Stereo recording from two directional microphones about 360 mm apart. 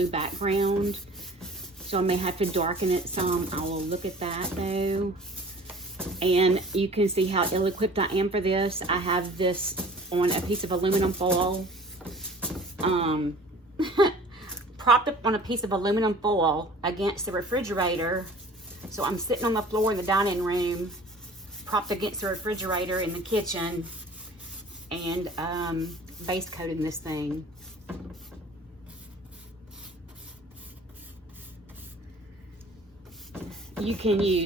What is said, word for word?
background, so I may have to darken it some. I will look at that though. And you can see how ill-equipped I am for this. I have this on a piece of aluminum foil, um, propped up on a piece of aluminum foil against the refrigerator. So I'm sitting on the floor in the dining room, propped against the refrigerator in the kitchen, and um, base coating this thing. You can use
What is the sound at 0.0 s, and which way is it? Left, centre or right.
Speech, centre.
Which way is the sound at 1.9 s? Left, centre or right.
Centre.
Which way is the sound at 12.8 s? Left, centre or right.
Centre.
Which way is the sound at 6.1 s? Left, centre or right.
Centre.